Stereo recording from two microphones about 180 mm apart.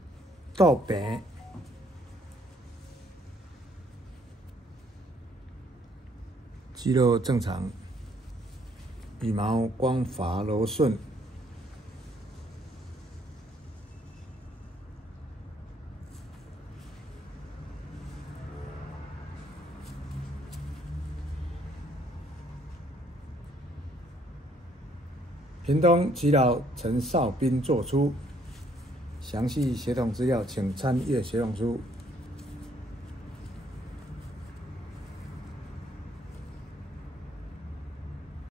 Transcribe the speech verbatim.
到板，肌肉正常，羽毛光滑柔顺，屏东耆老陈少斌做出。详细协同资料，请参阅协同书。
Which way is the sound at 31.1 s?
30° right (ahead or behind).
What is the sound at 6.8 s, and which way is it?
Speech, 20° right (ahead or behind).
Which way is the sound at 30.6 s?
20° right (ahead or behind).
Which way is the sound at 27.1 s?
35° right (ahead or behind).